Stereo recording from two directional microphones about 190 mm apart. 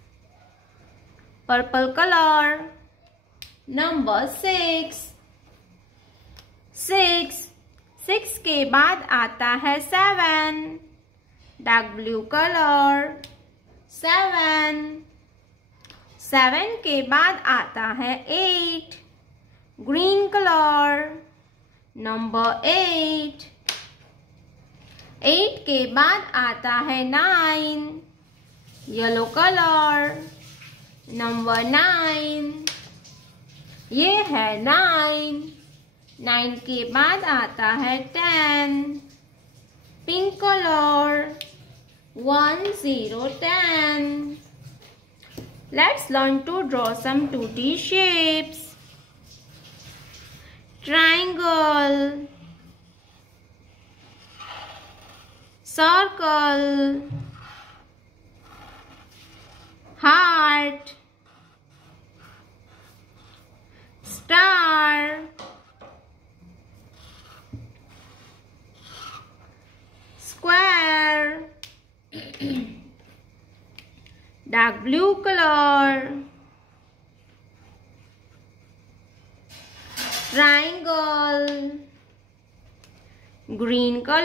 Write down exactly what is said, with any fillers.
purple color. Number six. Six. Six के बाद आता है seven. Dark blue color. Seven. Seven के बाद आता है eight. Green color. Number eight. Eight के बाद आता है nine. Yellow color. Number nine. ये है nine. Nine के बाद आता है ten. Pink color. One, zero, ten. Let's learn to draw some two D shapes. Triangle, circle, heart, star, square, dark blue color, triangle, green color.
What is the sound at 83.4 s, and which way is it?
A woman's voice, 5° left (ahead or behind).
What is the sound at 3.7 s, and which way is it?
A woman's voice, 25° left (ahead or behind).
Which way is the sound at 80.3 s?
10° left (ahead or behind).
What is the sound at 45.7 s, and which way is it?
A woman's voice, 10° left (ahead or behind).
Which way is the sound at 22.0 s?
15° left (ahead or behind).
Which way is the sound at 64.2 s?
10° left (ahead or behind).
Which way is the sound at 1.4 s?
10° left (ahead or behind).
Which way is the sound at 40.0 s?
20° left (ahead or behind).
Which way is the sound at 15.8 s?
15° left (ahead or behind).